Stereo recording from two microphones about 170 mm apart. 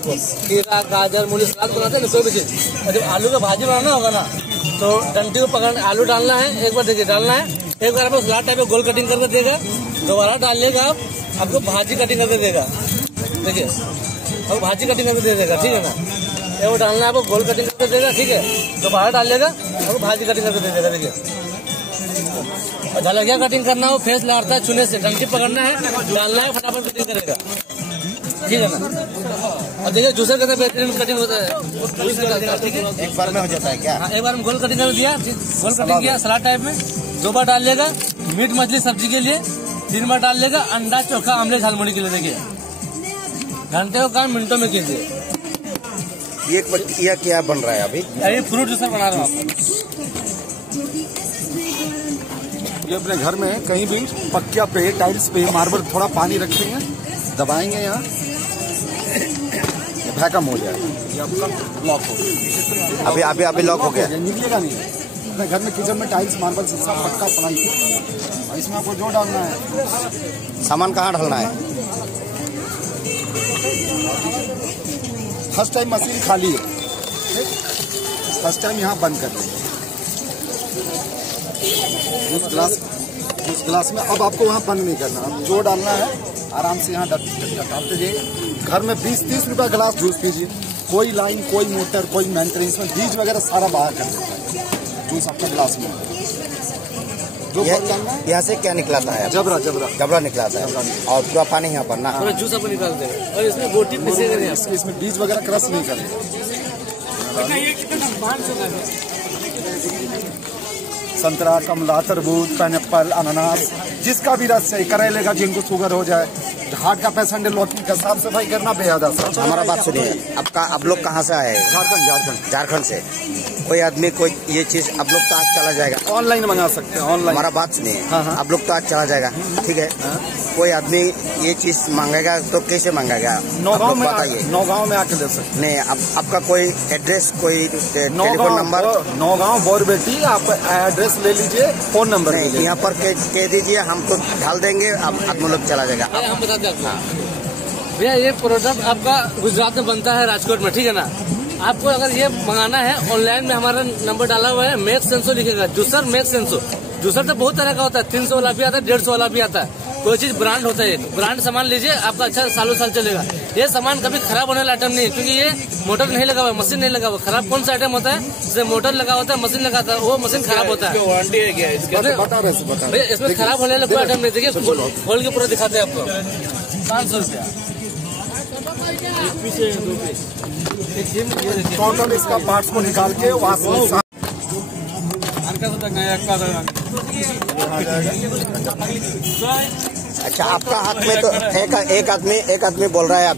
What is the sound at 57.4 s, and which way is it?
Speech, centre (ahead or behind).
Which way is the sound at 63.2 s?
10° right (ahead or behind).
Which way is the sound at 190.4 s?
15° right (ahead or behind).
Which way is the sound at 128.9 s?
15° right (ahead or behind).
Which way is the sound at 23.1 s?
30° right (ahead or behind).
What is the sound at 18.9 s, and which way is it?
Speech, 15° right (ahead or behind).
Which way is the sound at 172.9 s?
15° right (ahead or behind).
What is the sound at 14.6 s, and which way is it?
Speech, 40° right (ahead or behind).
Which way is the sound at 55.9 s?
Centre (ahead or behind).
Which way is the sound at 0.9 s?
25° right (ahead or behind).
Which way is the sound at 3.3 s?
30° right (ahead or behind).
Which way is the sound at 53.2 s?
25° right (ahead or behind).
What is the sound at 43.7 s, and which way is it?
A man's voice, 30° right (ahead or behind).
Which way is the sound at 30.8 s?
5° right (ahead or behind).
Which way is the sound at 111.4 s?
10° right (ahead or behind).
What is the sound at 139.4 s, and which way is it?
Speech, 5° right (ahead or behind).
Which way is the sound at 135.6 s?
15° right (ahead or behind).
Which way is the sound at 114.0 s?
15° right (ahead or behind).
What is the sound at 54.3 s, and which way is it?
Speech, 15° right (ahead or behind).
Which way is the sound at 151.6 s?
5° left (ahead or behind).